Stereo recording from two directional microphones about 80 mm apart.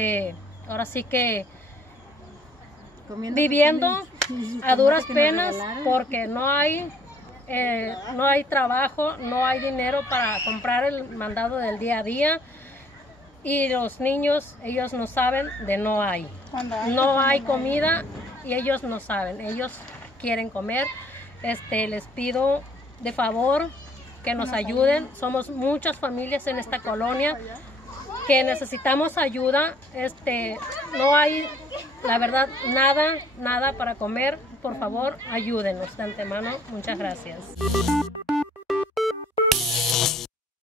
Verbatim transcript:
Eh, ahora sí que Comiendo viviendo a duras penas porque no hay eh, no hay trabajo, no hay dinero para comprar el mandado del día a día y los niños, ellos no saben de no hay. No hay comida y ellos no saben, ellos quieren comer. Este, les pido de favor que nos ayuden. Somos muchas familias en esta colonia que necesitamos ayuda. Este, no hay, la verdad, nada, nada para comer. Por favor, ayúdenos de antemano. Muchas gracias.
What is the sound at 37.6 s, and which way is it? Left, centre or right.
Music, centre.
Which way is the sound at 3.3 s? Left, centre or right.
Left.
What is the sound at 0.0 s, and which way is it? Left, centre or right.
Speech, left.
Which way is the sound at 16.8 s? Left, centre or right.
Left.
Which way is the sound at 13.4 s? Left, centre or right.
Left.